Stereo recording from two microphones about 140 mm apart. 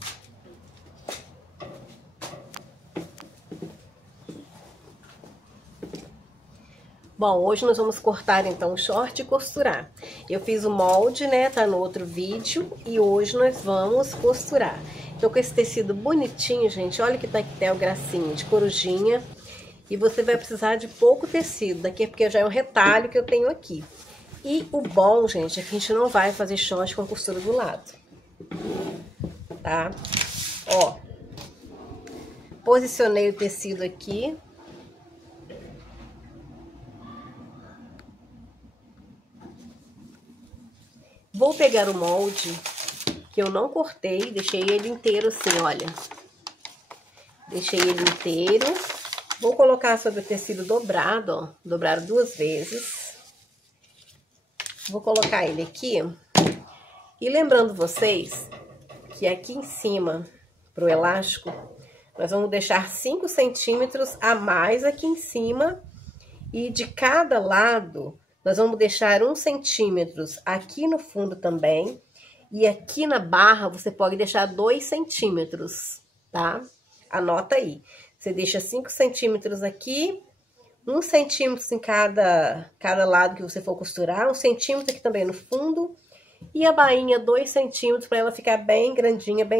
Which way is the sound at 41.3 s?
10° right (ahead or behind).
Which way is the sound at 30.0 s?
40° right (ahead or behind).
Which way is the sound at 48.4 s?
20° right (ahead or behind).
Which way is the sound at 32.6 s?
Centre (ahead or behind).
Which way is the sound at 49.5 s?
15° right (ahead or behind).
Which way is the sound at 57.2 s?
20° right (ahead or behind).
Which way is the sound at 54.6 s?
5° left (ahead or behind).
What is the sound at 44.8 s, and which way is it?
Speech, 5° right (ahead or behind).